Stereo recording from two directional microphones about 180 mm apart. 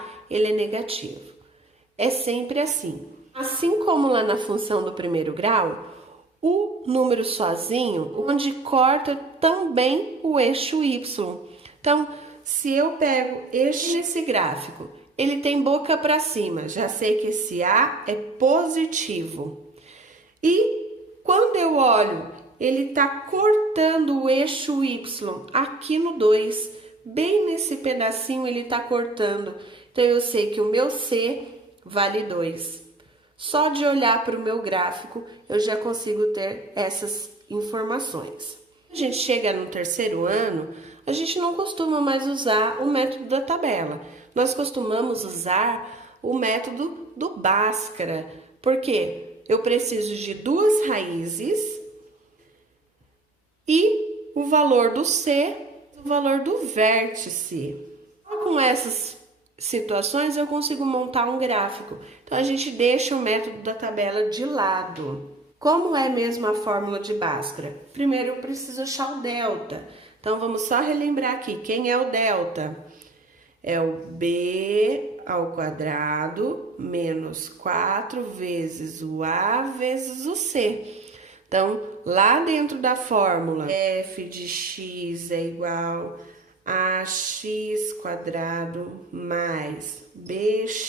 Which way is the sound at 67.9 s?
35° right (ahead or behind).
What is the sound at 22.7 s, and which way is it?
Music, 45° right (ahead or behind).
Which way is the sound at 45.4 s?
40° right (ahead or behind).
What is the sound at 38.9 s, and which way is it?
Music, 35° right (ahead or behind).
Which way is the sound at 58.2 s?
35° right (ahead or behind).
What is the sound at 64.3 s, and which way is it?
A woman's voice, 20° right (ahead or behind).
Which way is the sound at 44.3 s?
40° right (ahead or behind).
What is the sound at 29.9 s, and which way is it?
Speech, 30° right (ahead or behind).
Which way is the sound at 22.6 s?
45° right (ahead or behind).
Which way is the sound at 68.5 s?
15° right (ahead or behind).